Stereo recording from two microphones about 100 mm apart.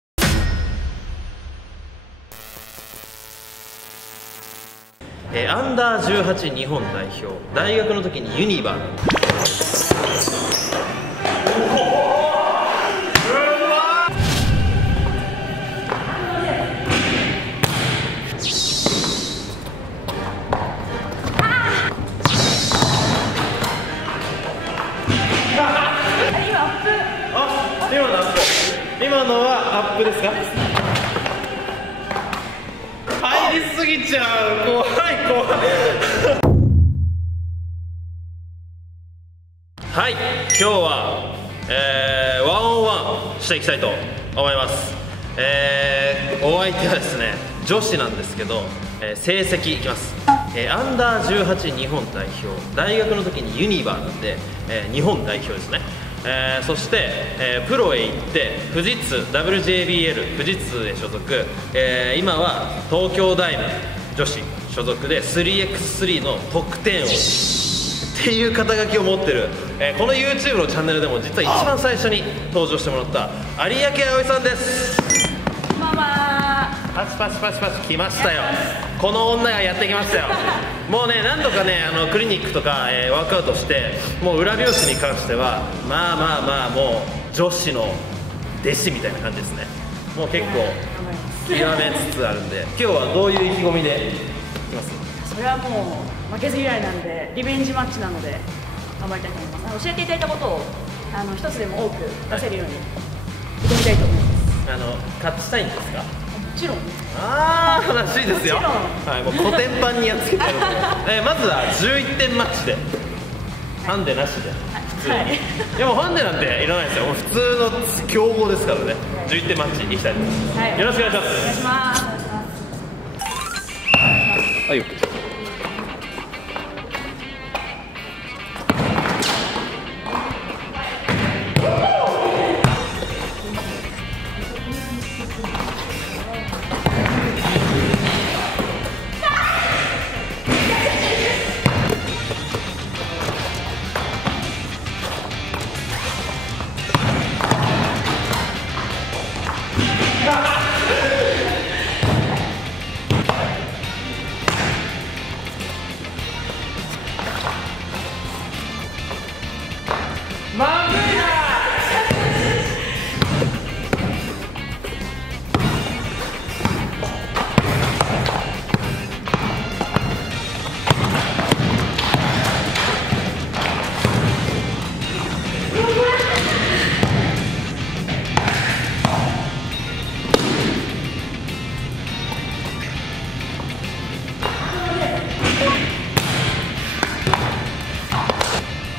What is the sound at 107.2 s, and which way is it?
Speech, 15° left (ahead or behind).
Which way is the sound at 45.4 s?
5° left (ahead or behind).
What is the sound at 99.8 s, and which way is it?
Speech, 10° right (ahead or behind).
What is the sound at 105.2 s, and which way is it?
Speech, 15° left (ahead or behind).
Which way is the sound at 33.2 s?
5° right (ahead or behind).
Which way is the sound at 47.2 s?
10° left (ahead or behind).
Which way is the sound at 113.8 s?
15° left (ahead or behind).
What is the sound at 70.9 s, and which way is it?
A man's voice, 15° left (ahead or behind).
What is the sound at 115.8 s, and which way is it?
Speech, 10° left (ahead or behind).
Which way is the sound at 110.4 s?
15° right (ahead or behind).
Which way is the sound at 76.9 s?
20° left (ahead or behind).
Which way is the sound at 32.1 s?
20° left (ahead or behind).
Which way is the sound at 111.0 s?
15° left (ahead or behind).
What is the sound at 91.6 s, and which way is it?
Speech, 20° left (ahead or behind).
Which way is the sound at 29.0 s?
15° left (ahead or behind).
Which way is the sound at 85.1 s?
15° left (ahead or behind).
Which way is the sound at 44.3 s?
10° left (ahead or behind).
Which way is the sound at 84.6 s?
Centre (ahead or behind).